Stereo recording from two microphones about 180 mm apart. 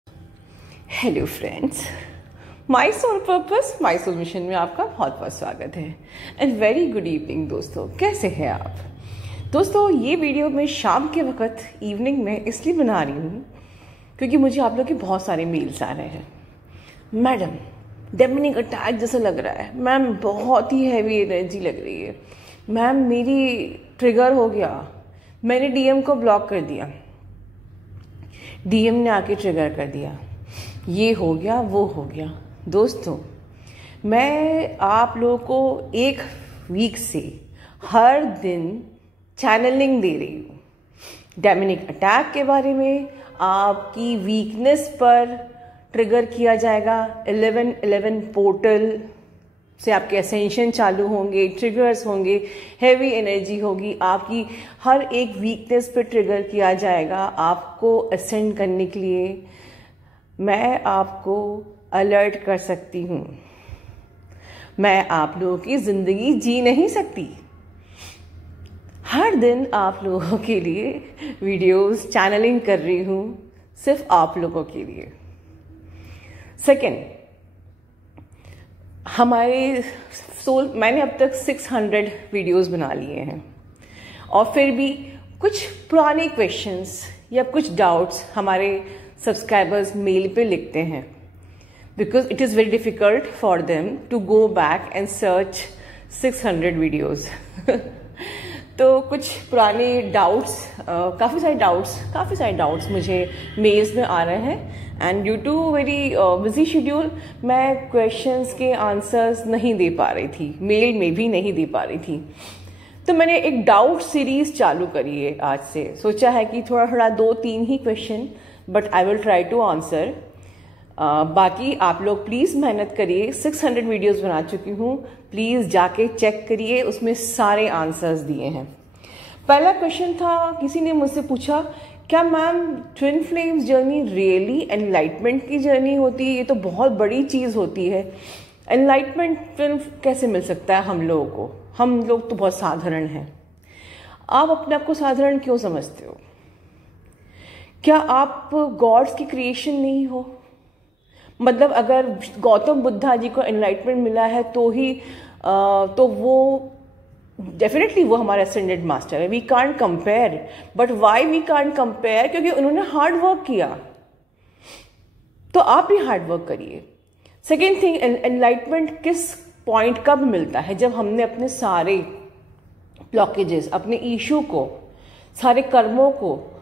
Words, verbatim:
Hello friends, my soul purpose my soul mission में आपका बहुत बहुत स्वागत है एंड वेरी गुड इवनिंग दोस्तों। कैसे हैं आप दोस्तों? ये वीडियो मैं शाम के वक्त इवनिंग में इसलिए बना रही हूँ क्योंकि मुझे आप लोग के बहुत सारे मेल्स आ रहे हैं। मैडम डेमनिक अटैक जैसा लग रहा है, मैम बहुत ही हैवी एनर्जी लग रही है, मैम मेरी ट्रिगर हो गया, मैंने डीएम को ब्लॉक कर दिया, डीएम ने आके ट्रिगर कर दिया, ये हो गया वो हो गया। दोस्तों मैं आप लोगों को एक वीक से हर दिन चैनलिंग दे रही हूँ डेमनिक अटैक के बारे में। आपकी वीकनेस पर ट्रिगर किया जाएगा, इलेवन इलेवन पोर्टल से आपके असेंशन चालू होंगे, ट्रिगर्स होंगे, हैवी एनर्जी होगी, आपकी हर एक वीकनेस पर ट्रिगर किया जाएगा आपको असेंड करने के लिए। मैं आपको अलर्ट कर सकती हूँ, मैं आप लोगों की ज़िंदगी जी नहीं सकती। हर दिन आप लोगों के लिए वीडियोस चैनलिंग कर रही हूँ, सिर्फ आप लोगों के लिए। सेकेंड, हमारे सोल मैंने अब तक सिक्स हंड्रेड वीडियोस बना लिए हैं और फिर भी कुछ पुराने क्वेश्चंस या कुछ डाउट्स हमारे सब्सक्राइबर्स मेल पे लिखते हैं because it is very difficult for them to go back and search six hundred videos. तो कुछ पुराने डाउट्स, काफ़ी सारे डाउट्स काफ़ी सारे डाउट्स मुझे मेल्स में आ रहे हैं and due to very busy schedule मैं क्वेश्चंस के आंसर्स नहीं दे पा रही थी, मेल में भी नहीं दे पा रही थी। तो मैंने एक डाउट सीरीज चालू करी है आज से। सोचा है कि थोड़ा थोड़ा दो तीन ही question but I will try to answer. बाकी आप लोग प्लीज़ मेहनत करिए, सिक्स हंड्रेड वीडियोस बना चुकी हूँ, प्लीज़ जाके चेक करिए, उसमें सारे आंसर्स दिए हैं। पहला क्वेश्चन था, किसी ने मुझसे पूछा क्या ma'am twin flames journey really enlightenment की जर्नी होती है? ये तो बहुत बड़ी चीज़ होती है, एनलाइटमेंट ट्विन कैसे मिल सकता है हम लोगों को? हम लोग तो बहुत साधारण हैं। आप अपने आप को साधारण क्यों समझते हो? क्या आप गॉड्स की क्रिएशन नहीं हो? मतलब अगर गौतम बुद्धा जी को एनलाइटमेंट मिला है तो ही आ, तो वो डेफिनेटली वो हमारा असेंडेड मास्टर है, we can't compare. But why we can't compare? क्योंकि उन्होंने हार्ड वर्क किया, तो आप भी हार्ड वर्क करिए। सेकेंड थिंग, एनलाइटमेंट किस पॉइंट कब मिलता है? जब हमने अपने सारे ब्लॉकेजेस, अपने इशू को, सारे कर्मों को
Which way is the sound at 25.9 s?
Centre (ahead or behind).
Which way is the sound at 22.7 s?
Centre (ahead or behind).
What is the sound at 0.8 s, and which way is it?
A woman's voice, 5° right (ahead or behind).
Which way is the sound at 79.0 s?
10° right (ahead or behind).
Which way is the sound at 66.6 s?
Centre (ahead or behind).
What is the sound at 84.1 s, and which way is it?
A woman's voice, 5° right (ahead or behind).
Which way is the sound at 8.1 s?
5° left (ahead or behind).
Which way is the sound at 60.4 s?
5° right (ahead or behind).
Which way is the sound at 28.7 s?
5° right (ahead or behind).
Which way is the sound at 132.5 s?
Centre (ahead or behind).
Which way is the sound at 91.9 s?
5° right (ahead or behind).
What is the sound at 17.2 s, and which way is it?
A woman's voice, centre (ahead or behind).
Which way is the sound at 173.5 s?
5° right (ahead or behind).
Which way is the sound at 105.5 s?
5° right (ahead or behind).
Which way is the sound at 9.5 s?
5° right (ahead or behind).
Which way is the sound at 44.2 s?
5° right (ahead or behind).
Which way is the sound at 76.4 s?
10° right (ahead or behind).